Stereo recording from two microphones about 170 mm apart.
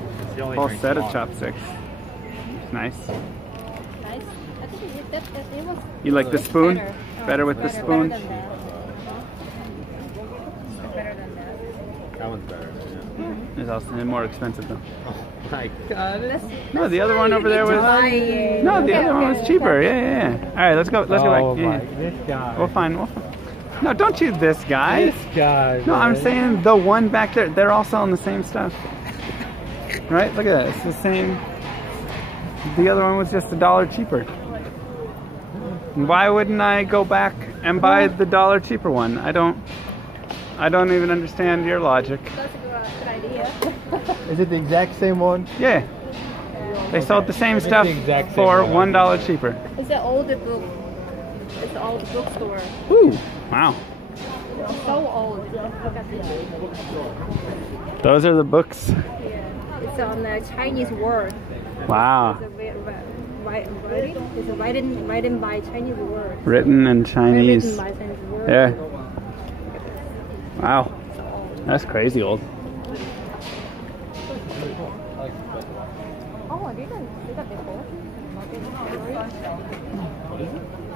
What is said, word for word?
Whole set of chopsticks. Nice. Nice. I think that, that it was you like the spoon? Better, oh, better with better, the spoon? Better than that. Better than that. That one's better. Yeah. It's also more expensive though. Oh my god. That's, that's no, the other one over there was. No, the okay, other okay, one was cheaper. Yeah, yeah, yeah. All right, let's go. Let's oh go back. Yeah. My, this guy. We'll find. We'll find. No, don't choose this guy. This guy. No, man. I'm saying the one back there. They're all selling the same stuff. Right? Look at that. It's the same. The other one was just a dollar cheaper. Why wouldn't I go back and buy the dollar cheaper one? I don't. I don't even understand your logic. That's a good idea. Is it the exact same one? Yeah. They okay. sold the same it's stuff the for one, one dollar cheaper. It's an old book. It's an old bookstore. Ooh! Wow. It's so old. Look at this. Those are the books. Yeah. It's on the Chinese word. Wow. It's a writing. It's a written, written by Chinese word. Written in Chinese. Written by Chinese word. Yeah. Wow. That's crazy old. Oh, I didn't see that before.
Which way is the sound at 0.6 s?
5° left (ahead or behind).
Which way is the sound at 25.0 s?
60° left (ahead or behind).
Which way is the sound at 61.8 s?
20° right (ahead or behind).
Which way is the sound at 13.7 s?
Centre (ahead or behind).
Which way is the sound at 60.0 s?
65° left (ahead or behind).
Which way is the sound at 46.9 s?
5° left (ahead or behind).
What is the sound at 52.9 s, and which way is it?
A woman's voice, 60° left (ahead or behind).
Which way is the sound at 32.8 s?
20° left (ahead or behind).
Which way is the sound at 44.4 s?
25° right (ahead or behind).